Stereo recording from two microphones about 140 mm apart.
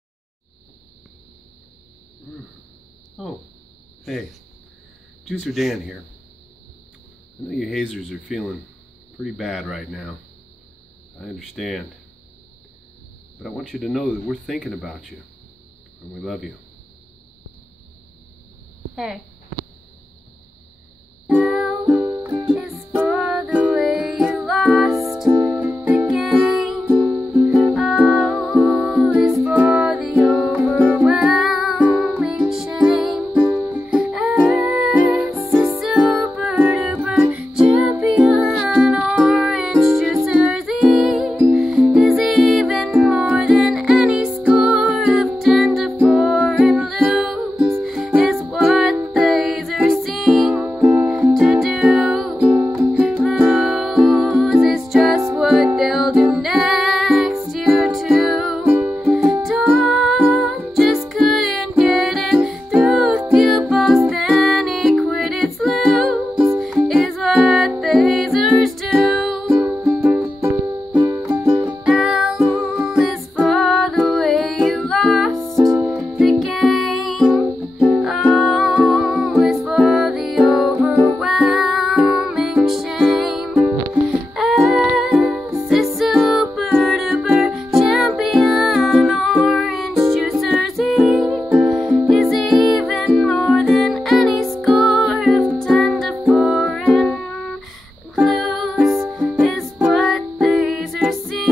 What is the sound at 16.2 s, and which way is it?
Speech, centre (ahead or behind).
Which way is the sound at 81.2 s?
Centre (ahead or behind).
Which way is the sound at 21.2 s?
5° right (ahead or behind).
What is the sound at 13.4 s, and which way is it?
Speech, centre (ahead or behind).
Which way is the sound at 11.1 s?
Centre (ahead or behind).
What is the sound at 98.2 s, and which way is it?
Music, centre (ahead or behind).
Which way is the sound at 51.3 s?
5° right (ahead or behind).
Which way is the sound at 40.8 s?
5° right (ahead or behind).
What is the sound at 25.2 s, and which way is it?
Music, 25° right (ahead or behind).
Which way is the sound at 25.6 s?
10° right (ahead or behind).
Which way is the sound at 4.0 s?
Centre (ahead or behind).